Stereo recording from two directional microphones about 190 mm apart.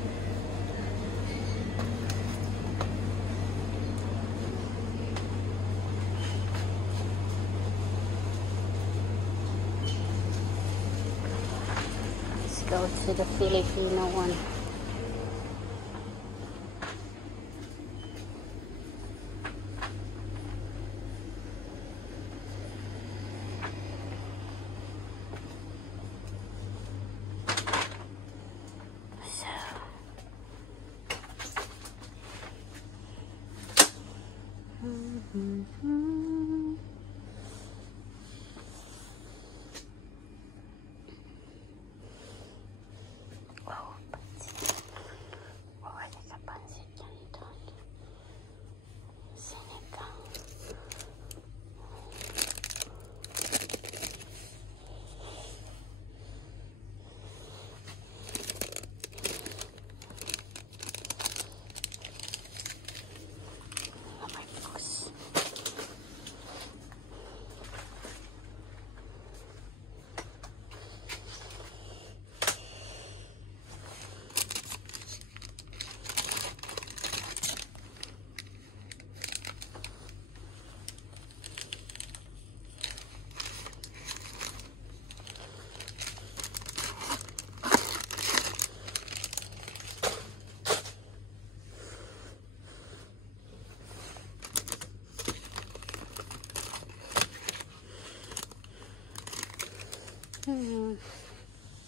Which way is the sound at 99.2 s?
15° right (ahead or behind).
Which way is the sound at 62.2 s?
50° right (ahead or behind).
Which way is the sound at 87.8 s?
50° right (ahead or behind).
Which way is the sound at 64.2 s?
15° right (ahead or behind).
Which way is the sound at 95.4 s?
55° right (ahead or behind).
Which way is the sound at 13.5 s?
15° right (ahead or behind).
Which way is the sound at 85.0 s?
50° right (ahead or behind).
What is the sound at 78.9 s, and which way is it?
Scissors, 55° right (ahead or behind).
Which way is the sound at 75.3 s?
55° right (ahead or behind).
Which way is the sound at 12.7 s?
10° right (ahead or behind).